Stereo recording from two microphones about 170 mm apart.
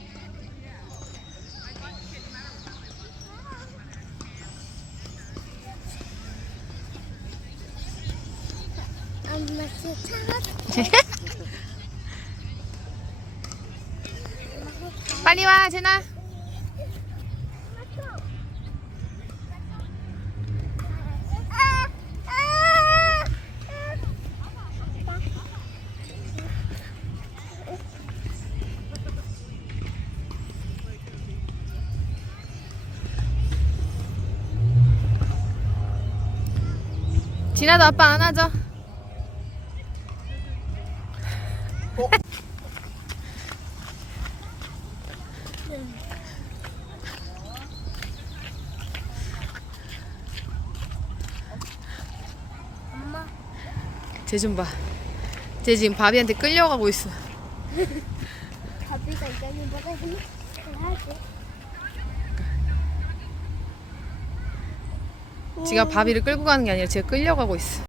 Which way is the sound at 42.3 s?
20° left (ahead or behind).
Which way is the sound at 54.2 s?
Centre (ahead or behind).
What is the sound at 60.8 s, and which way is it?
Speech, 40° left (ahead or behind).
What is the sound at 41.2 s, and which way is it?
Music, 10° left (ahead or behind).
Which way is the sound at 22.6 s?
10° left (ahead or behind).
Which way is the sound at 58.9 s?
45° left (ahead or behind).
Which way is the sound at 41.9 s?
10° left (ahead or behind).